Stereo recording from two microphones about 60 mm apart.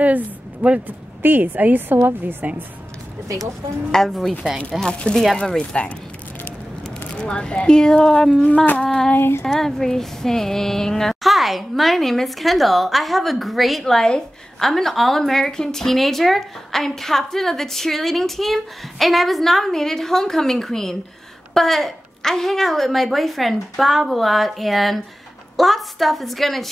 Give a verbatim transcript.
There's, what are these? I used to love these things. The bagel spoon? Everything. It has to be yes. everything. Love it. You're my everything. Hi, my name is Kendall. I have a great life. I'm an all-American teenager. I am captain of the cheerleading team, and I was nominated homecoming queen. But I hang out with my boyfriend Bob a lot, and lots of stuff is gonna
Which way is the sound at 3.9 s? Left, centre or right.
Centre.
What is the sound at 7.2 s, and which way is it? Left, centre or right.
Speech, centre.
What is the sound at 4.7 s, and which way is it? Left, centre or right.
Speech, centre.